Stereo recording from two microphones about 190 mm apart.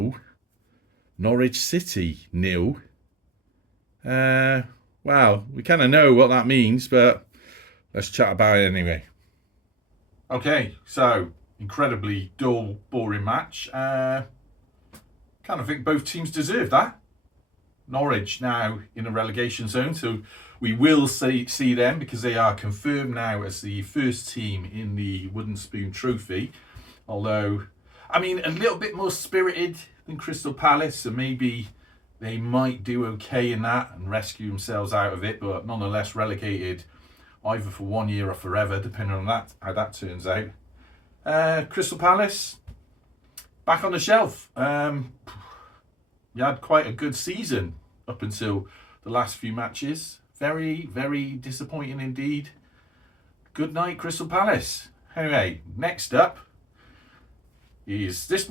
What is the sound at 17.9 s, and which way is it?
Speech, 5° right (ahead or behind).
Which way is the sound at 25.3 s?
15° right (ahead or behind).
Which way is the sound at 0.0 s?
55° right (ahead or behind).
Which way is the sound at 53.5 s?
5° right (ahead or behind).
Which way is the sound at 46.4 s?
5° right (ahead or behind).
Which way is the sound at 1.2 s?
55° right (ahead or behind).